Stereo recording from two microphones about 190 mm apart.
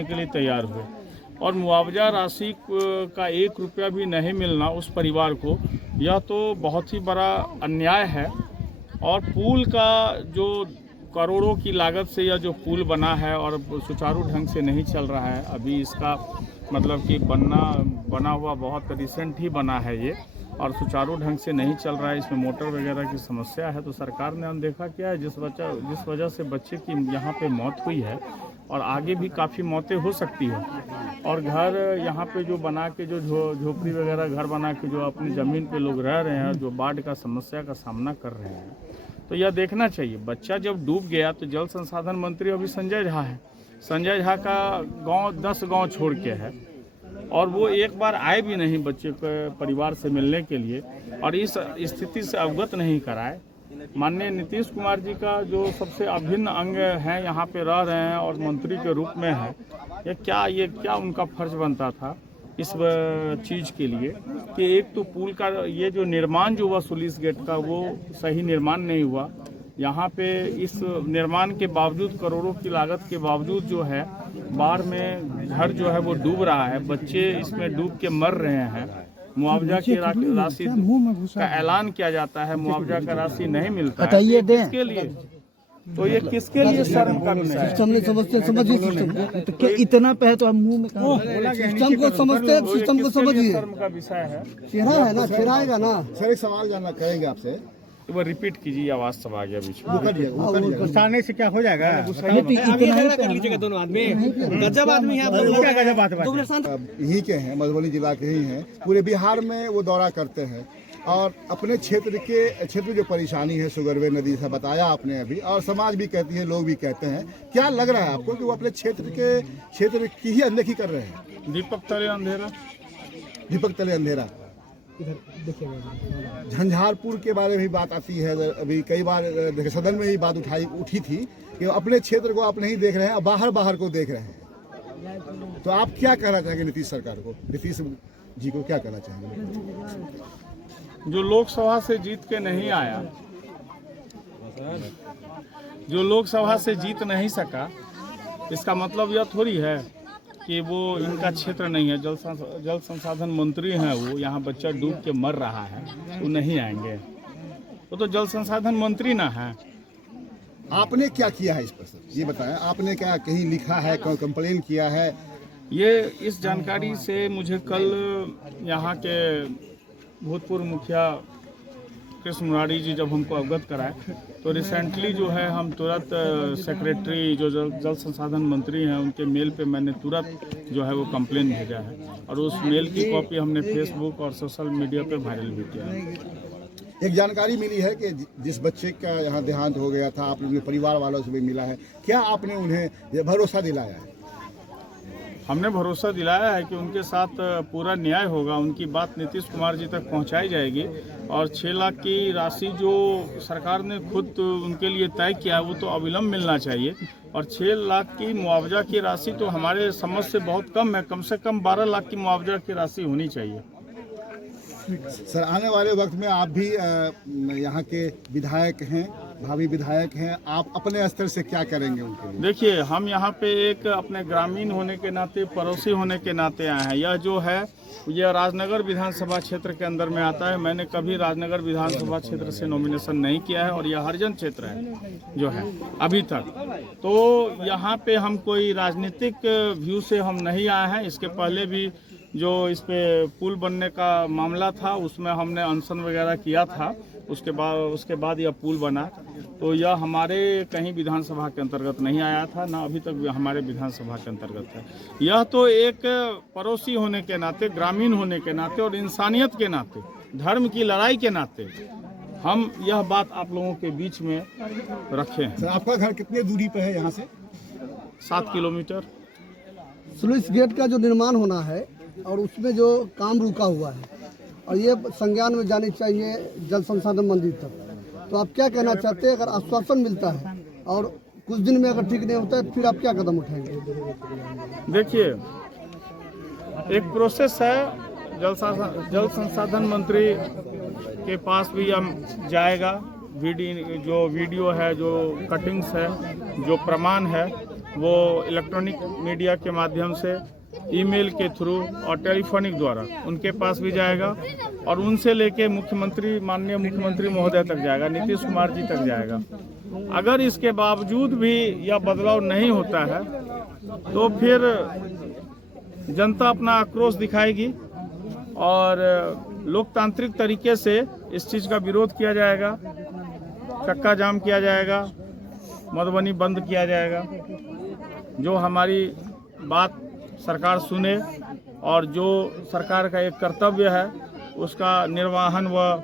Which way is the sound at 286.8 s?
5° right (ahead or behind).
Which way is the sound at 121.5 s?
Centre (ahead or behind).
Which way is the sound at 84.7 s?
10° right (ahead or behind).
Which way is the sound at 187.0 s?
35° right (ahead or behind).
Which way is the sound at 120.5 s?
35° right (ahead or behind).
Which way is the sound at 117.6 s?
35° right (ahead or behind).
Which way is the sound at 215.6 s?
35° right (ahead or behind).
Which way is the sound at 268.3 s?
Centre (ahead or behind).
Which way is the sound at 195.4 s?
Centre (ahead or behind).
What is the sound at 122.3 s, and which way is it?
Speech, 15° right (ahead or behind).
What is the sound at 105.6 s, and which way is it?
A man's voice, 50° right (ahead or behind).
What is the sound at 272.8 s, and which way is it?
A man's voice, 25° left (ahead or behind).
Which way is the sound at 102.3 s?
40° right (ahead or behind).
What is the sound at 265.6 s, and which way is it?
Speech, 40° right (ahead or behind).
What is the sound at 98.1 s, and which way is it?
Speech, centre (ahead or behind).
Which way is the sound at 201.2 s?
Centre (ahead or behind).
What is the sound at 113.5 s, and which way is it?
Speech, 60° right (ahead or behind).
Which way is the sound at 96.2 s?
35° right (ahead or behind).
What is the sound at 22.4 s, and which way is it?
Speech, centre (ahead or behind).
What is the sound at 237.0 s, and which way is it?
Speech, 5° right (ahead or behind).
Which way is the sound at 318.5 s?
10° right (ahead or behind).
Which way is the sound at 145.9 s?
Centre (ahead or behind).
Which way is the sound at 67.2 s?
15° right (ahead or behind).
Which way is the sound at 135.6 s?
35° right (ahead or behind).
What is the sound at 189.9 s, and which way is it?
A man's voice, 35° right (ahead or behind).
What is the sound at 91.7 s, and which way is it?
Speech, 30° left (ahead or behind).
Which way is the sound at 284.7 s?
10° right (ahead or behind).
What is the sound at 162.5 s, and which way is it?
Speech, 30° right (ahead or behind).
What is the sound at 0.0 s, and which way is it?
Speech, centre (ahead or behind).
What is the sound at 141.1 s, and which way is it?
Speech, centre (ahead or behind).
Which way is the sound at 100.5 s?
50° right (ahead or behind).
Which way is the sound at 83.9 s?
25° right (ahead or behind).